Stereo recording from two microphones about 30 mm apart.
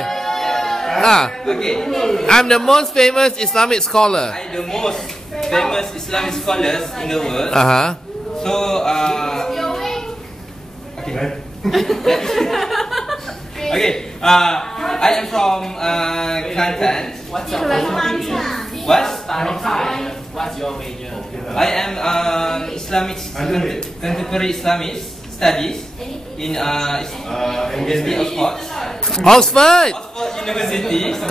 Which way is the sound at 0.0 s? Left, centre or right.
Centre.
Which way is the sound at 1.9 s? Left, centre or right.
Centre.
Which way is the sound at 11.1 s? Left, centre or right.
Centre.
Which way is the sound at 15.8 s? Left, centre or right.
Centre.